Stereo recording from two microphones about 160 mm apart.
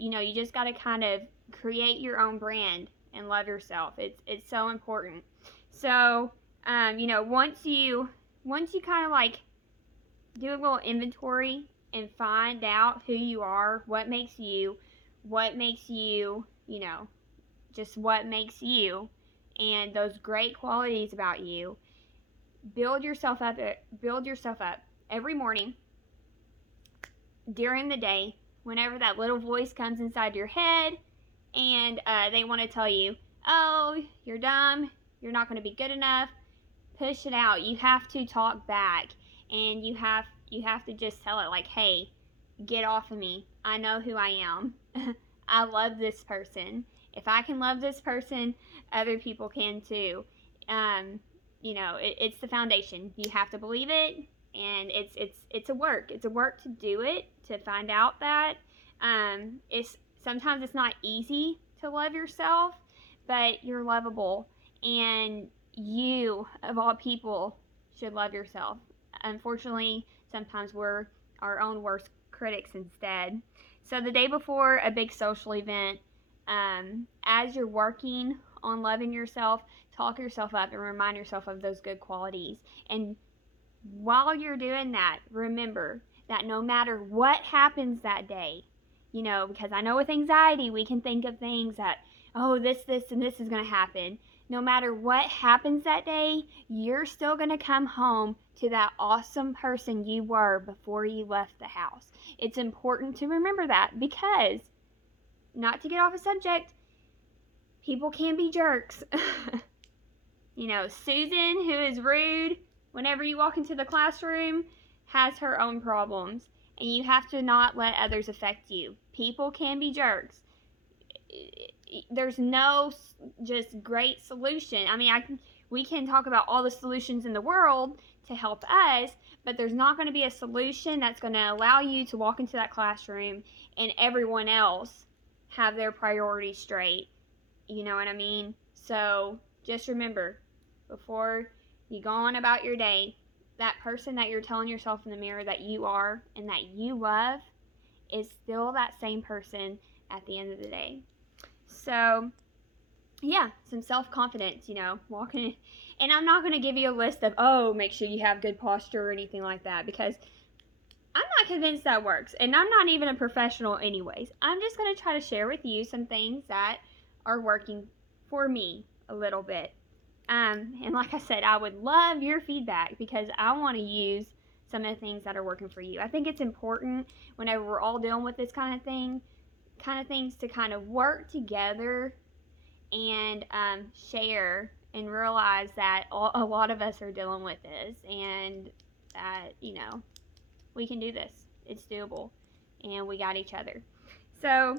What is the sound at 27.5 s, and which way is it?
A woman's voice, 15° right (ahead or behind).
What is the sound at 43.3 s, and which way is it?
A woman's voice, 20° right (ahead or behind).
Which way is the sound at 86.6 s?
20° right (ahead or behind).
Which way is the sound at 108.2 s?
15° right (ahead or behind).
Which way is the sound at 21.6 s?
15° right (ahead or behind).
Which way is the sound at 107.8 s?
20° right (ahead or behind).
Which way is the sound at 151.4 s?
15° right (ahead or behind).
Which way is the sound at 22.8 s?
20° right (ahead or behind).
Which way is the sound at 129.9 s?
20° right (ahead or behind).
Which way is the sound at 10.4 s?
15° right (ahead or behind).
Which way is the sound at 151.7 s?
15° right (ahead or behind).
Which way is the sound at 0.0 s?
20° right (ahead or behind).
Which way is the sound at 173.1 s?
20° right (ahead or behind).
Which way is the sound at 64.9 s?
15° right (ahead or behind).